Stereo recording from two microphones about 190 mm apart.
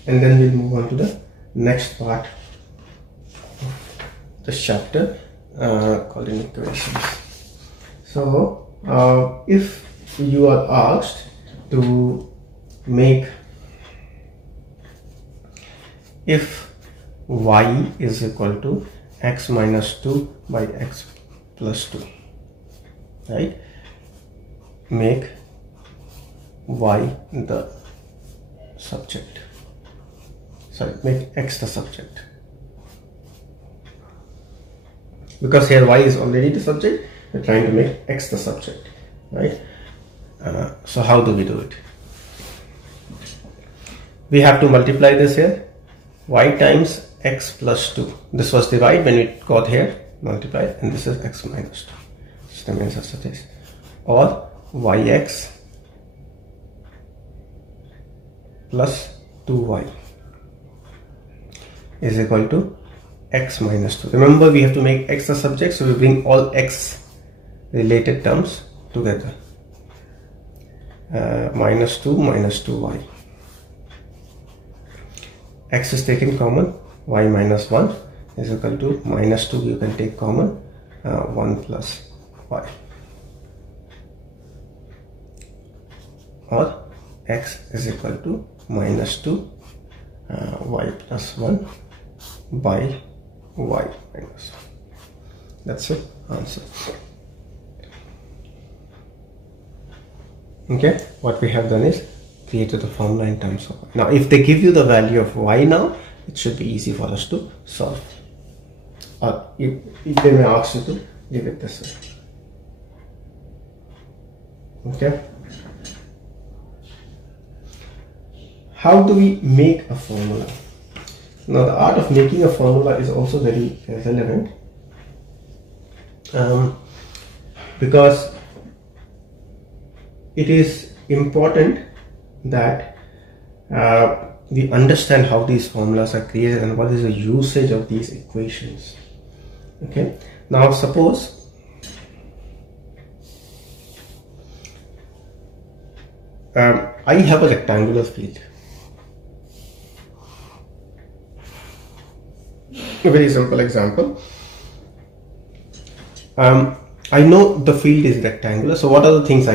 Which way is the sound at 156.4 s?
40° right (ahead or behind).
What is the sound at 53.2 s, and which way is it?
Speech, 45° right (ahead or behind).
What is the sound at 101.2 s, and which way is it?
Speech, 40° right (ahead or behind).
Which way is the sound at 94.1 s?
40° right (ahead or behind).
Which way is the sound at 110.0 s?
60° right (ahead or behind).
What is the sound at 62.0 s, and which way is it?
Speech, 40° right (ahead or behind).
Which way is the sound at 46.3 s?
45° right (ahead or behind).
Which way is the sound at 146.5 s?
45° right (ahead or behind).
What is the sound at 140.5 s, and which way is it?
Speech, 50° right (ahead or behind).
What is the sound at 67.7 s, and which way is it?
Speech, 45° right (ahead or behind).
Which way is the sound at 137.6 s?
50° right (ahead or behind).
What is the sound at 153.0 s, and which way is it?
Speech, 50° right (ahead or behind).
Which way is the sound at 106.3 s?
40° right (ahead or behind).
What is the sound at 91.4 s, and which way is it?
Speech, 30° right (ahead or behind).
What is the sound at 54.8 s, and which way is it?
Speech, 45° right (ahead or behind).